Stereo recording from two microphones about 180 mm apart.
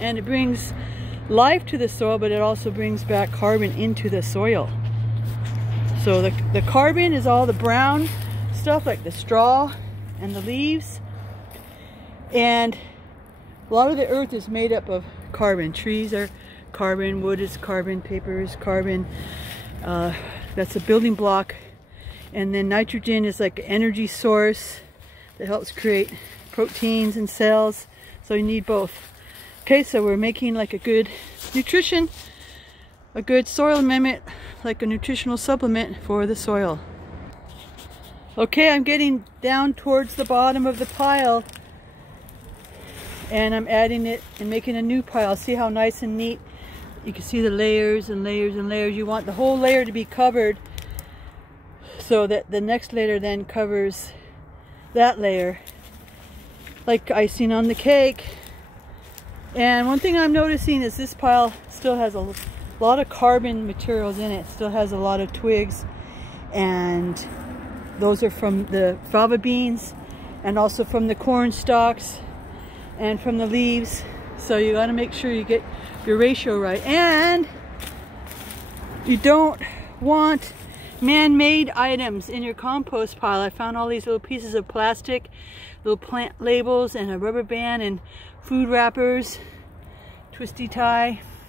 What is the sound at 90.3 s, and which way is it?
Speech, 15° right (ahead or behind).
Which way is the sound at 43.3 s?
10° right (ahead or behind).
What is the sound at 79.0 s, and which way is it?
Speech, 15° right (ahead or behind).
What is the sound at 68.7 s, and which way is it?
Speech, 15° right (ahead or behind).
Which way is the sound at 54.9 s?
10° right (ahead or behind).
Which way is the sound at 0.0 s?
10° right (ahead or behind).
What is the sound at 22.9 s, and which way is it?
Speech, 10° right (ahead or behind).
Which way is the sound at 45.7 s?
10° right (ahead or behind).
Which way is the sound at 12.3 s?
10° right (ahead or behind).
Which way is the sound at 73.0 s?
10° right (ahead or behind).